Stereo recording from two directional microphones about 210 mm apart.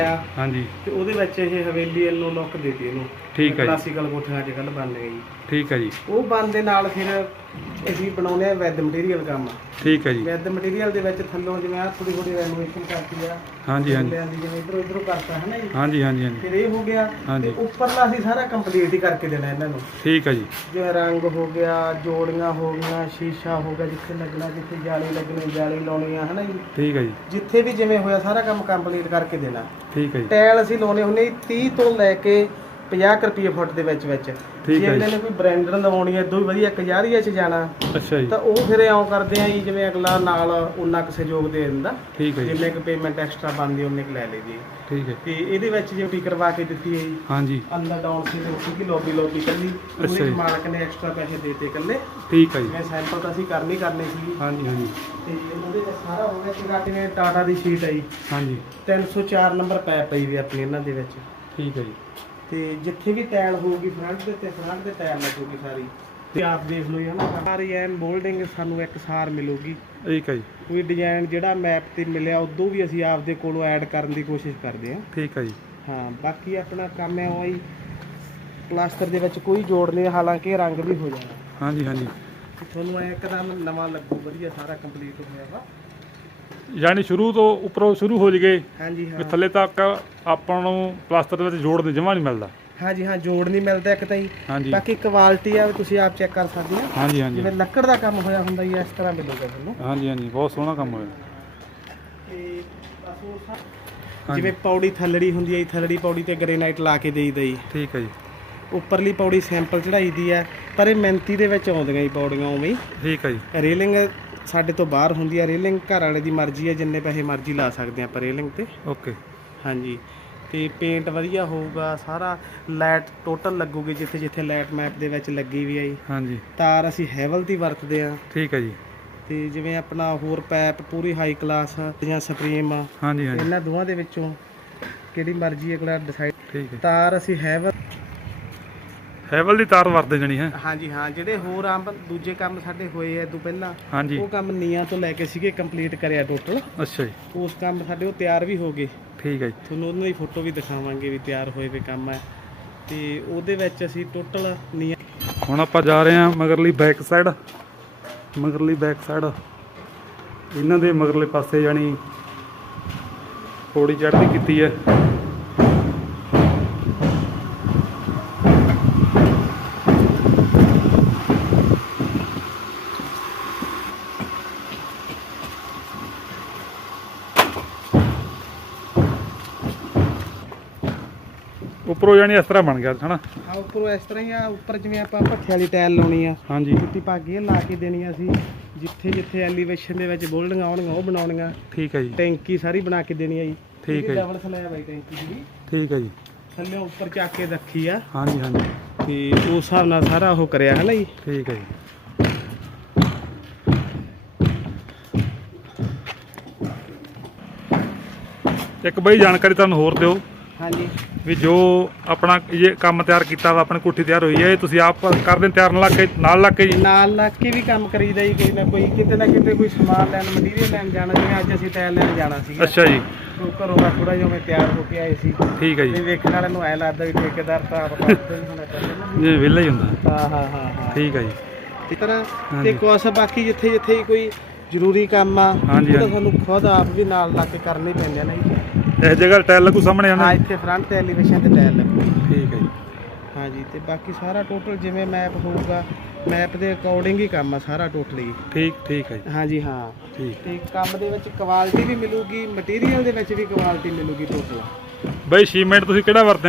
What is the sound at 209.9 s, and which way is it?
Speech, 5° right (ahead or behind).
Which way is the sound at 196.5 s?
40° left (ahead or behind).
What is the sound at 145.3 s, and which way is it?
Speech, 50° left (ahead or behind).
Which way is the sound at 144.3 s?
30° left (ahead or behind).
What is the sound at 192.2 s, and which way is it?
Speech, 50° left (ahead or behind).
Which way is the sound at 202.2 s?
45° left (ahead or behind).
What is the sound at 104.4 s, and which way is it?
Speech, 40° left (ahead or behind).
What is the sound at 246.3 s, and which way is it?
Speech, 40° left (ahead or behind).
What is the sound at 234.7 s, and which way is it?
Speech, 25° left (ahead or behind).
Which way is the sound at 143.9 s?
5° right (ahead or behind).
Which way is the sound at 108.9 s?
30° left (ahead or behind).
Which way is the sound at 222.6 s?
10° right (ahead or behind).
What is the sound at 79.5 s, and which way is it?
Speech, 25° left (ahead or behind).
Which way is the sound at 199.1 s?
30° left (ahead or behind).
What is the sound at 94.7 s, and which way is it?
Speech, 45° right (ahead or behind).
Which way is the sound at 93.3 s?
50° right (ahead or behind).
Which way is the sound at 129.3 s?
30° left (ahead or behind).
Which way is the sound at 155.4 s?
5° right (ahead or behind).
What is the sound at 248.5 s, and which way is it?
A man's voice, 10° right (ahead or behind).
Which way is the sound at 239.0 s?
15° right (ahead or behind).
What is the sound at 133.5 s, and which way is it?
Speech, 50° left (ahead or behind).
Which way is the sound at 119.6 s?
30° left (ahead or behind).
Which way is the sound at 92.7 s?
45° right (ahead or behind).